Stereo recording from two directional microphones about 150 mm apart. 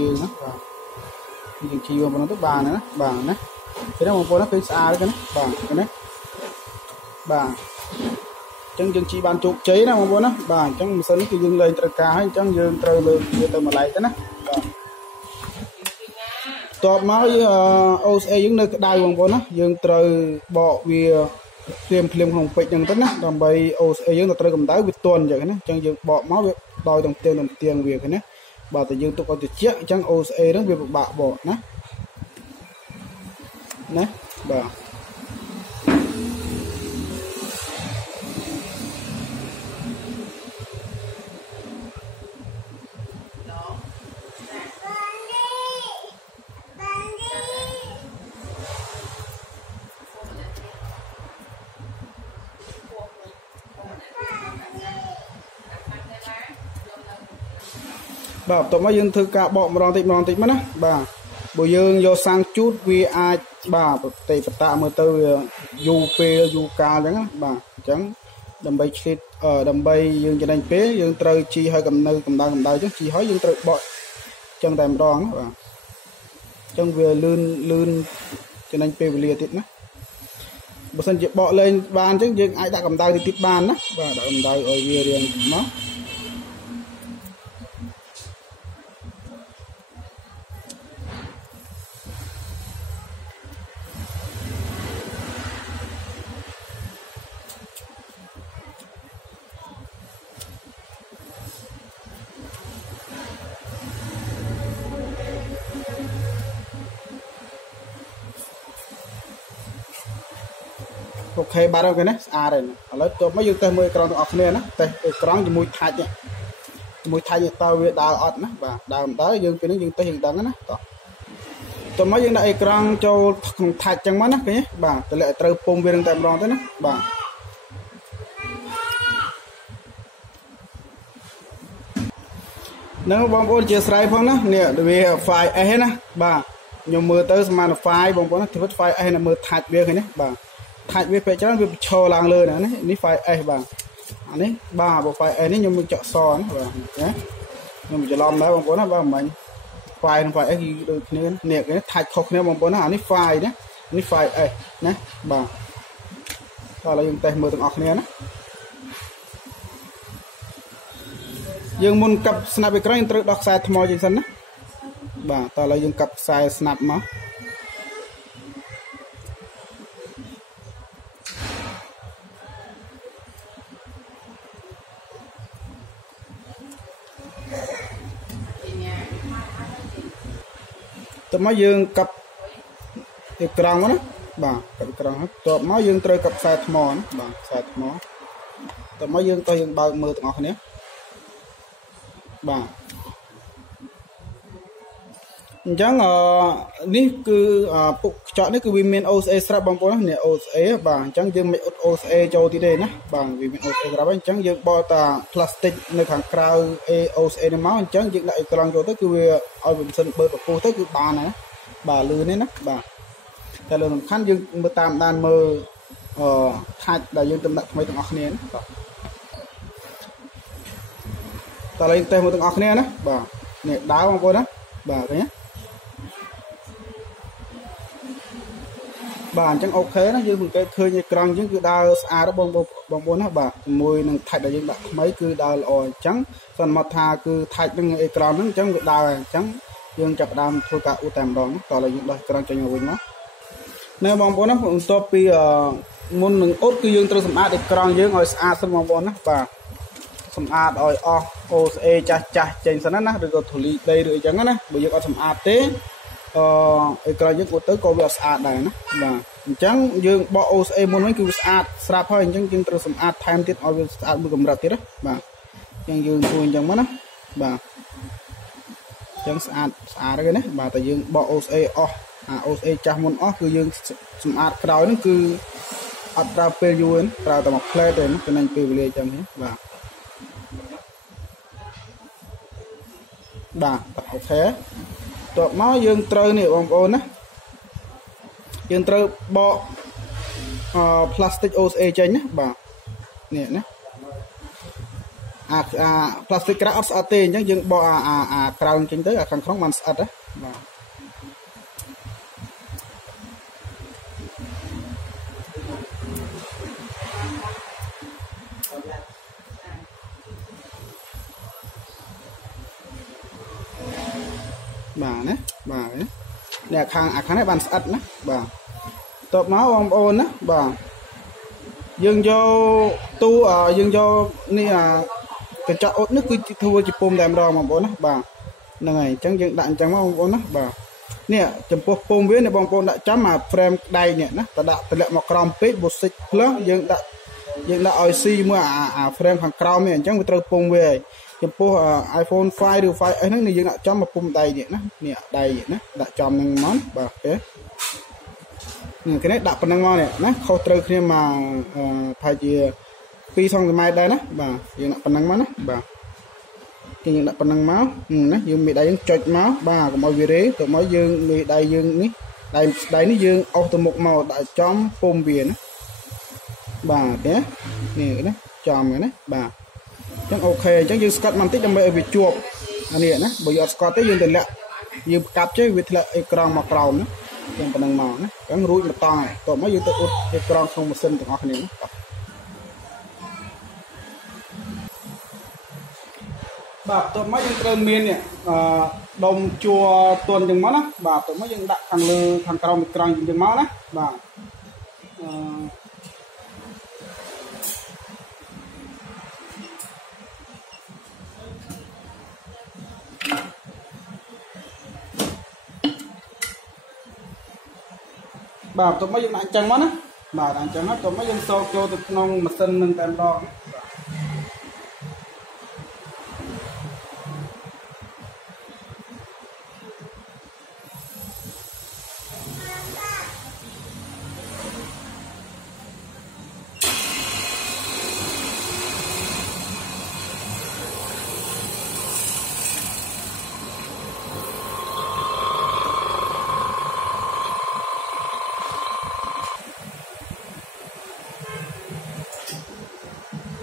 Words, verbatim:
nó nhìn chiều mà nó tới bà nữa bà này thế nào mà cô nó cây xa cái này bà cái này bà chân chân chỉ bàn chụp cháy nào mà cô nó bà chân sân thì dừng lên cả hay chân dừng trời lên từ mà lại cái này tọt máu với ô xe những nơi đai bằng cô nó dừng trời bỏ vì tiêm phim không bị nhận tất á làm bay ô xe những là trời cầm tái việt tuần vậy cái này chân dừng bỏ máu việc đòi đồng tiền đồng tiền việc cái này bà tự dưng tôi có tuyệt chiếc chẳng ô xe đó việc bạ bỏ nè nè bà bà tụi mấy dương thư cả bọn mòn tịt mòn tịt mất á bà bộ dương vô sang chút vì ai bà tịt tạ mơ từ du pê du ca chẳng á bà chẳng đầm bay chết ở đầm bay dương cho nên pé dương trời chi hơi cầm nơi cầm đau cầm đau chứ chi hỏi dương trời bội chân đàm đòn á bà chân về lươn lươn cho nên pê lìa tịt á bộ sân chịu bọ lên bàn chứ dương ai đã cầm đau thì tịt bàn á và đã cầm đau ở về riêng nó ok ba đâu cái này à đây lấy tôi mấy dương tay mười con ọt này nè tay con thì mùi thay nhỉ mùi thay tao về đào ọt nè và đào tới dương cái nó dương tay hiện đắng nè tôi mấy dương đại con cho thay chẳng mấy nè cái nhé bà tôi lại trâu pom về đang tạm rong thế nè bà nếu bóng ôn chia sẻ phong nè nè về file ấy nè bà nhiều mưa tới mà file bóng ôn thì vứt file ấy là mưa thay về cái nhé bà thay về phải cho nó cho làng lơ này này phải ai bằng anh ấy ba bộ phải ấy nhưng mình chọn son và nhé nhưng mìnhจะลองแล้วบางคนนะว่ามันไฟมันไฟไอ้ดูนี่เนี่ยcái thay khócเนี่ยบางคนนะอันนี้ไฟเนี่ยนี่ไฟไอ้นะบ่าก็เรายังเตะมือตรงออกเนี่ยนะยังมุนกับสนับไปกระยังตรึกดอกสายทมอจริงสันนะบ่าตอนเรายังกับสายสนับมาตัวม้ยืงกับอีกกลางวะนะบ่ากับอีกกลางครับตัวม้ยืงเตยกับสายทมอนบ่าสายทมอตัวม้ยืงตัวยังเบามือตรงออกนี้บ่าจังเอ่อนี่คืออ่าปุกเจาะนี่คือวิเมนโอเอสระบางคนเนี่ยโอเอบ่าจังยังไม่โอเอโจที่เด่นนะบ่าวิเมนโอเอระบางจังยังบอตาพลาสติกในข้างกลางเอโอเอในม้าจังยังได้กลางโจที่คือเอาเป็นเส้นเปิดประตูที่คือบานนะบ่าลือนี่นะบ่าแต่เรื่องขั้นยังมาตามด้านมือเอ่อทัดแต่ยังตำหนักไม่ต้องออกเนี่ยนะแต่เรายังเต็มไม่ต้องออกเนี่ยนะบ่าเนี่ยดาวบางคนนะบ่าcái nhé bạn chẳng ok nó như mình cái khơi như căng những cứ đào à đó bông bông bông hả bà mùi nâng thạch là những bạn mấy cứ đào ỏi trắng còn mặt thà cứ thạch nâng ekran nó trắng cứ đào trắng dương chặt đam thôi cả u tèm đó còn là những bài căng cho nhiều nó nếu bông bông nó cũng top pi muốn nâng ốt cứ dương tôi sắm ad ekran dương ỏi à xong bông bông nó bà sắm ad ỏi o o e cha cha trên sân nó được thủ lý đây rồi chẳng á bây giờ có sắm ad thế ekran dương của tới có việc ad này nó là chẳng dương bỏ o e muốn nói cứ ad sạp thôi chẳng dương tôi sắm ad time tiết ỏi ad một cầm rạt tiết đó bà chẳng dương thôi chẳng mất đó bà chẳng ad ad cái này bà tại dương bỏ o e o à o e cha muốn o cứ dương sắm ad cái đó nó cứ ad ra pe yuan ra tầm một plate rồi nó cái này pe về chẳng thế bà bà ok tụi nó dương trơ này bằng ôn á dương trơ bỏ uh, plastic o e trên nhé bà nè nè à à plastic ra ớt tiền chứ dương bỏ à à à crown chính tới à khăn khóng man sạch á bà bà nè bà nè nè khang à khang này bàn sạch nè bà tập máu ông ôn á bà dương vô tu ở dương vô nè à cái chợ ốt nước cứ thua chỉ pom đèm đo mà bố nè bà này chẳng dương đạn chẳng ông ôn á bà nè chấm pom pom với nè bông pom đã chấm mà frame đây nè nè ta đã ta lại một crom page một xích plus dương đã dương đã oi xi mua à à frame hàng crom nè chẳng phải pom về chụp iPhone five được five ấy nó này dương cho một pum đầy vậy nó nè đầy vậy nó đã cho mình món bà cái cái này đặt phần năng ngon này nó khâu từ khi mà thay gì pi xong rồi mai đây đó bà dương đặt phần năng món đó bà cái dương đặt phần năng máu nó dương bị đầy chọi máu bà còn mọi việc đấy tụi mọi dương bị đầy dương ní đầy đầy nó dương auto một màu đã cho pum viền bà cái nè đó chòm cái đấy bà chẳng ok chẳng dương Scott man tích trong bề bị chuột anh này nè bây giờ Scott tới dương tiền lệ dương cặp chứ việc là ekran màu cầu nữa trong phần màu nữa cái rúi một to này tụi mấy dương tự út ekran không một sinh từ ngõ này bà tụi mấy dương trơn miên nè đồng chùa tuần từng món á bà tụi mấy dương đặt thằng lư thằng cầu ekran từng món á bà bà tụi mấy dùng đạn chân mất á bà đạn chân hết tụi mấy dùng sâu cho tụi nông mà sinh nâng tem đo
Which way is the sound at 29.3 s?
50° left (ahead or behind).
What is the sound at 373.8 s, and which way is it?
Speech, 55° left (ahead or behind).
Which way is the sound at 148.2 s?
50° left (ahead or behind).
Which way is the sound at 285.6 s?
45° left (ahead or behind).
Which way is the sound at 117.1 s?
50° left (ahead or behind).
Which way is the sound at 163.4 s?
50° left (ahead or behind).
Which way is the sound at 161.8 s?
45° left (ahead or behind).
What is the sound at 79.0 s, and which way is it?
Speech, 65° left (ahead or behind).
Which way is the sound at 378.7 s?
45° left (ahead or behind).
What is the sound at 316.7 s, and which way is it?
Speech, 50° left (ahead or behind).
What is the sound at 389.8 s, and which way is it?
Speech, 35° right (ahead or behind).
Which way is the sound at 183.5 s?
55° left (ahead or behind).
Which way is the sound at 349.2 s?
55° left (ahead or behind).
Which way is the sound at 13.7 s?
25° left (ahead or behind).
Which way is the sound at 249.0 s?
15° left (ahead or behind).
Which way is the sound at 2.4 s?
25° left (ahead or behind).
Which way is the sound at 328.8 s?
60° left (ahead or behind).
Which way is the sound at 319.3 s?
45° left (ahead or behind).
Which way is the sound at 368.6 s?
70° left (ahead or behind).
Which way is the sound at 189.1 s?
50° left (ahead or behind).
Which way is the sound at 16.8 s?
45° left (ahead or behind).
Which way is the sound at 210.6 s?
45° left (ahead or behind).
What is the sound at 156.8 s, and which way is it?
Speech, 45° left (ahead or behind).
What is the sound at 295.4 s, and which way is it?
Speech, 50° left (ahead or behind).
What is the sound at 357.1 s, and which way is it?
Speech, 80° left.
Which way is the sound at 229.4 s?
50° left (ahead or behind).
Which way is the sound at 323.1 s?
40° left (ahead or behind).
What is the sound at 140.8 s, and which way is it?
Speech, 50° left (ahead or behind).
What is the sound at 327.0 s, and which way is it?
Speech, 55° left (ahead or behind).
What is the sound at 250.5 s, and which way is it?
A man's voice, 10° left (ahead or behind).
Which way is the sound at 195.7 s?
50° left (ahead or behind).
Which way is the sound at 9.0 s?
45° left (ahead or behind).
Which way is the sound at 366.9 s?
70° left (ahead or behind).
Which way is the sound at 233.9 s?
50° left (ahead or behind).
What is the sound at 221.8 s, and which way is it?
Speech, 50° left (ahead or behind).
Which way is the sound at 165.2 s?
55° left (ahead or behind).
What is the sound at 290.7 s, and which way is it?
Speech, 55° left (ahead or behind).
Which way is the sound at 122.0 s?
50° left (ahead or behind).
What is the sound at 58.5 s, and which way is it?
Speech, 50° left (ahead or behind).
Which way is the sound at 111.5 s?
50° left (ahead or behind).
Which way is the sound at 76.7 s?
55° left (ahead or behind).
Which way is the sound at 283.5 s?
45° left (ahead or behind).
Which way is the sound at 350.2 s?
55° left (ahead or behind).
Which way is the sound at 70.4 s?
60° left (ahead or behind).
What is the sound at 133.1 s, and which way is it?
Speech, 50° left (ahead or behind).